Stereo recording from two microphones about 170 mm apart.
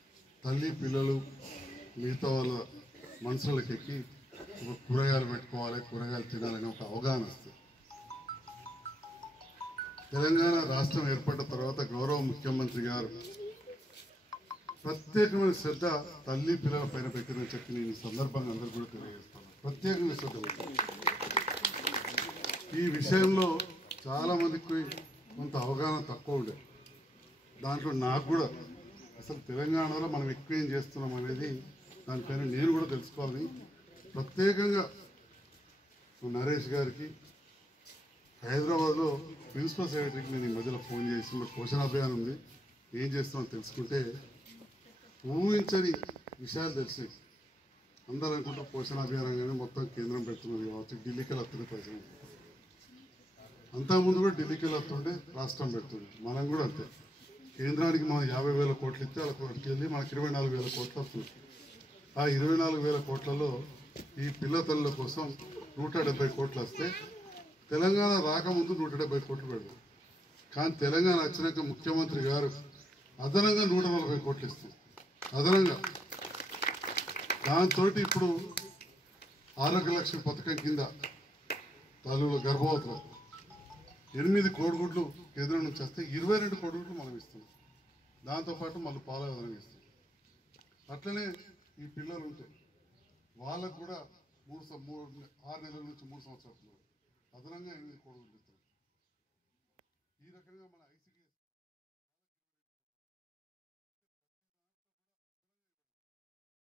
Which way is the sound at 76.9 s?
75° left (ahead or behind).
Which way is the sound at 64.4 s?
25° left (ahead or behind).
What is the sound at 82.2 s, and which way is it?
A man's voice, 25° left (ahead or behind).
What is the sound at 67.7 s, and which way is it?
A man's voice, 25° left (ahead or behind).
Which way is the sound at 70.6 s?
25° left (ahead or behind).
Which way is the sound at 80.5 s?
60° left (ahead or behind).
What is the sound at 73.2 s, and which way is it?
A man's voice, 25° left (ahead or behind).